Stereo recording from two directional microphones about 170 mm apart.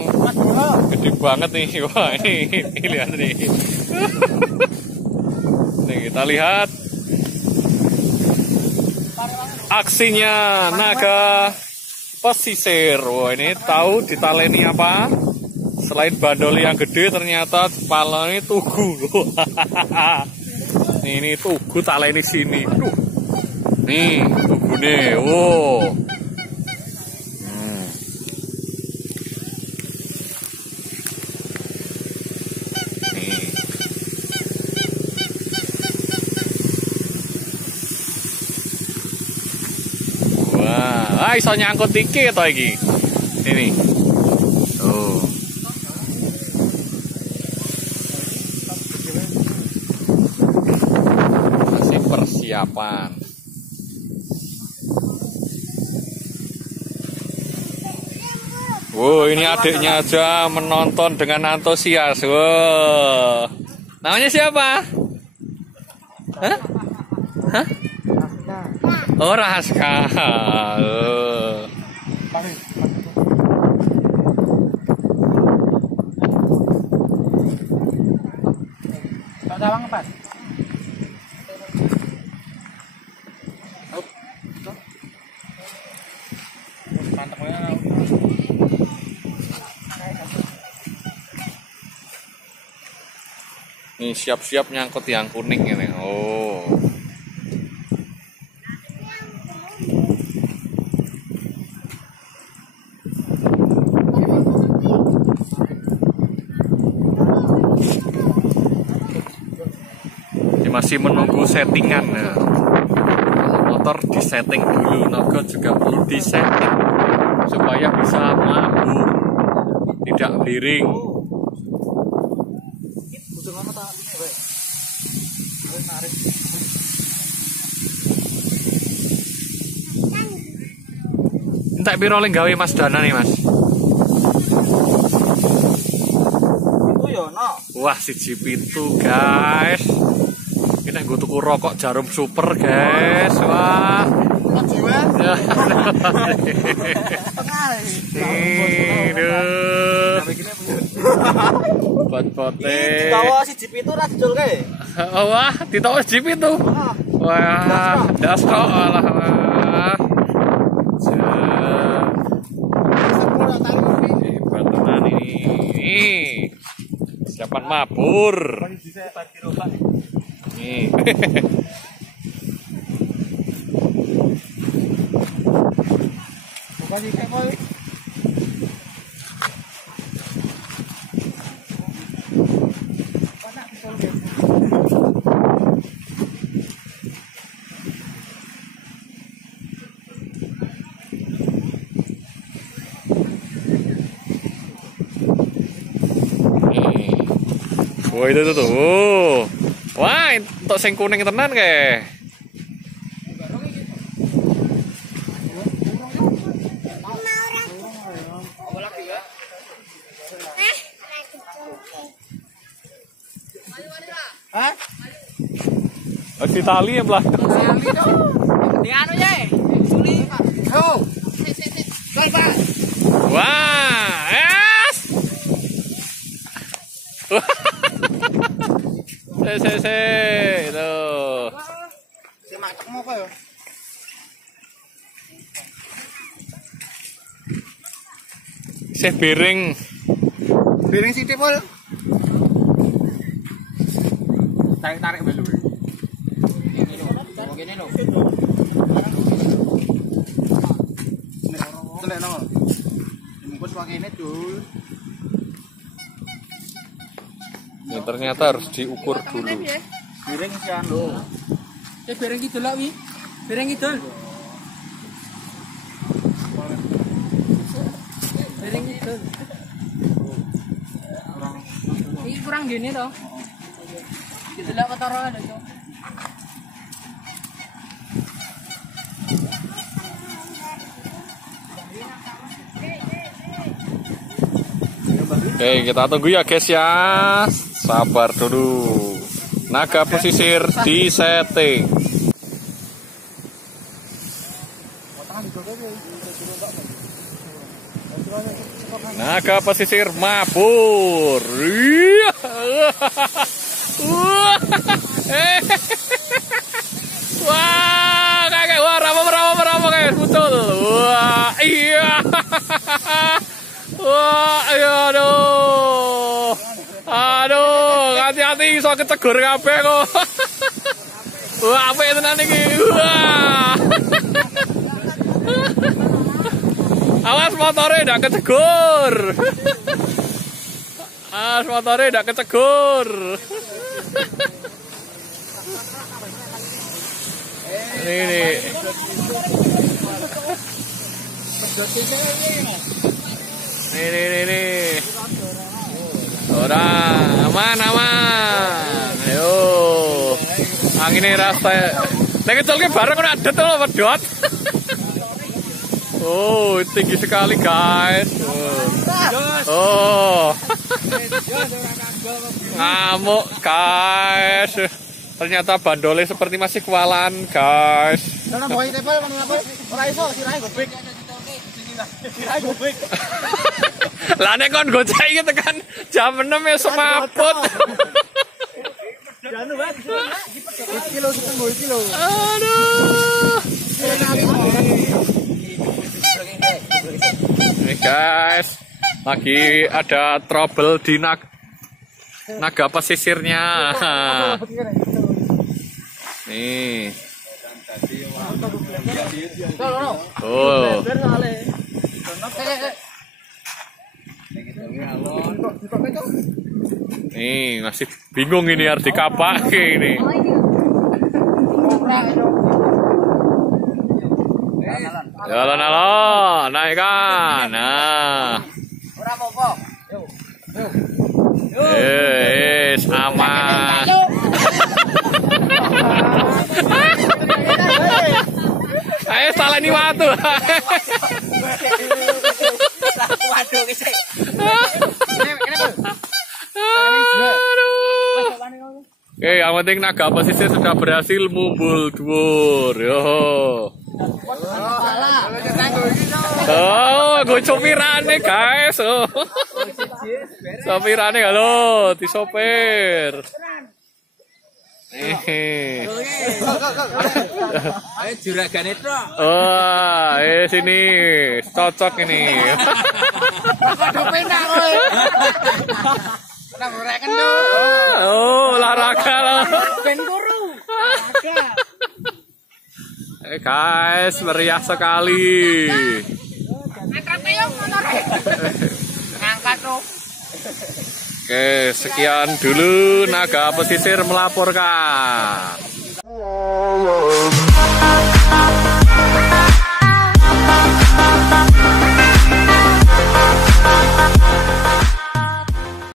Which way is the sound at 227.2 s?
Centre (ahead or behind).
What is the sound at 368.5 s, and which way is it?
Speech, 20° right (ahead or behind).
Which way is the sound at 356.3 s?
10° left (ahead or behind).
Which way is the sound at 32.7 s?
40° left (ahead or behind).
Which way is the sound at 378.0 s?
Centre (ahead or behind).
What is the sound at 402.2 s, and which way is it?
Speech, 5° right (ahead or behind).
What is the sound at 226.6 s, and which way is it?
Snake, centre (ahead or behind).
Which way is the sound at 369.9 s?
5° left (ahead or behind).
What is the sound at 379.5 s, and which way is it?
Speech, centre (ahead or behind).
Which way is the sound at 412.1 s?
30° right (ahead or behind).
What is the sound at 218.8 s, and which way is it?
Speech, 30° left (ahead or behind).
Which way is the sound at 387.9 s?
10° left (ahead or behind).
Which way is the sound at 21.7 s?
25° left (ahead or behind).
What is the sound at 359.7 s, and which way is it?
Speech, 5° left (ahead or behind).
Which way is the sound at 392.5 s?
Centre (ahead or behind).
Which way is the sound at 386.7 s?
45° right (ahead or behind).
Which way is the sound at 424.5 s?
Centre (ahead or behind).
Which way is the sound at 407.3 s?
Centre (ahead or behind).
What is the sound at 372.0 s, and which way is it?
Speech, centre (ahead or behind).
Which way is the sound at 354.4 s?
Centre (ahead or behind).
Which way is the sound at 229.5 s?
Centre (ahead or behind).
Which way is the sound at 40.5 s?
Centre (ahead or behind).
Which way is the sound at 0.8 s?
5° left (ahead or behind).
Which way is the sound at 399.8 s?
5° right (ahead or behind).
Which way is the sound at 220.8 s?
70° left (ahead or behind).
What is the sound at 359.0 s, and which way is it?
Speech, 20° right (ahead or behind).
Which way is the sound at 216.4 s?
10° left (ahead or behind).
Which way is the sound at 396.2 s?
Centre (ahead or behind).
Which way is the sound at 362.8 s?
Centre (ahead or behind).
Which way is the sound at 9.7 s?
10° left (ahead or behind).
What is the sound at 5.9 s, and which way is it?
Speech, centre (ahead or behind).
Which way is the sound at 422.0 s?
5° left (ahead or behind).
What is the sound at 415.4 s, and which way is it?
Speech, centre (ahead or behind).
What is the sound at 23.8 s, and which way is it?
Speech, 5° left (ahead or behind).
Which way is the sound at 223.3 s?
Centre (ahead or behind).